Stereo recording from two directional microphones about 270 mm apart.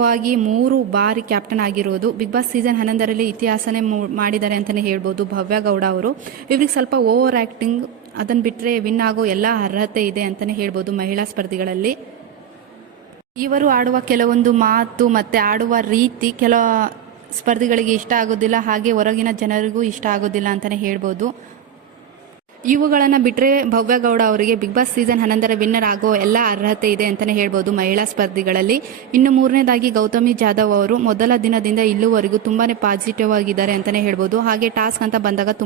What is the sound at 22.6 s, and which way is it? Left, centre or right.
Speech, right.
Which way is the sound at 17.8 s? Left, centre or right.
Right.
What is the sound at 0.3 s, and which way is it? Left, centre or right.
A woman's voice, right.